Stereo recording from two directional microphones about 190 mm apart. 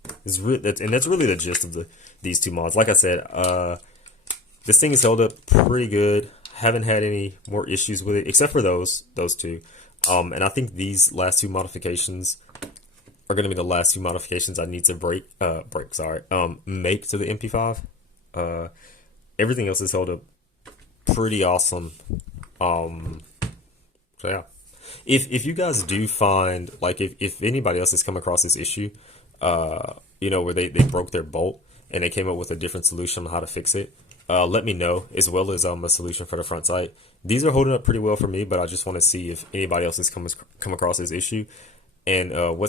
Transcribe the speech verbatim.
It's re that's, and that's really the gist of the these two mods. Like I said, uh, this thing is held up pretty good. Haven't had any more issues with it, except for those those two. Um, and I think these last two modifications are going to be the last two modifications I need to break, uh, break, sorry, um, make to the M P five. Uh, everything else is held up pretty awesome. Um, so yeah, if if you guys do find, like, if if anybody else has come across this issue, uh, you know, where they they broke their bolt and they came up with a different solution on how to fix it, uh, let me know, as well as um a solution for the front sight. These are holding up pretty well for me, but I just want to see if anybody else has come come across this issue, and uh, what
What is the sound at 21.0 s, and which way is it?
Speech, 35° left (ahead or behind).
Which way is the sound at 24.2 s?
35° left (ahead or behind).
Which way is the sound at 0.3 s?
50° left (ahead or behind).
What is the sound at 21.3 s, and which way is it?
Speech, 35° left (ahead or behind).